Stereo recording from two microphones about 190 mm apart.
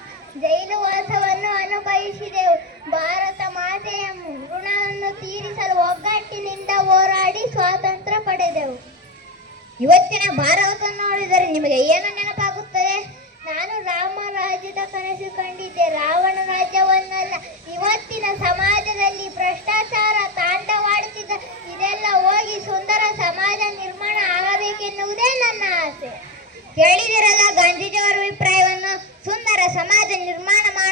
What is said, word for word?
ಜೈಲು ವಾಸವನ್ನು ಅನುಭವಿಸಿದೆವು. ಭಾರತ ಮಾತೆಯ ಋಣವನ್ನು ತೀರಿಸಲು ಒಗ್ಗಟ್ಟಿನಿಂದ ಹೋರಾಡಿ ಸ್ವಾತಂತ್ರ್ಯ ಪಡೆದೆವು. ಇವತ್ತಿನ ಭಾರತ ನೋಡಿದರೆ ನಿಮಗೆ ಏನು ನೆನಪಾಗುತ್ತದೆ? ನಾನು ರಾಮ ರಾಜ್ಯದ ಕನಸು ಕಂಡಿದ್ದೆ, ರಾವಣ ರಾಜ್ಯವನ್ನಲ್ಲ. ಇವತ್ತಿನ ಸಮಾಜದಲ್ಲಿ ಭ್ರಷ್ಟಾಚಾರ ತಾಂಡವಾಡುತ್ತಿದ್ದ, ಇದೆಲ್ಲ ಹೋಗಿ ಸುಂದರ ಸಮಾಜ ನಿರ್ಮಾಣ ಆಗಬೇಕೆನ್ನುವುದೇ ನನ್ನ ಆಸೆ. ಕೇಳಿದಿರಲ್ಲ ಗಾಂಧೀಜಿಯವರ ಅಭಿಪ್ರಾಯವನ್ನು? ಸುಂದರ ಸಮಾಜ ನಿರ್ಮಾಣ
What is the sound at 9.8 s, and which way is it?
A woman's voice, 50° right (ahead or behind).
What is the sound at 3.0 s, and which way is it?
Child singing, 50° right (ahead or behind).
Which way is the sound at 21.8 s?
45° right (ahead or behind).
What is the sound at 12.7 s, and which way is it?
Child singing, 45° right (ahead or behind).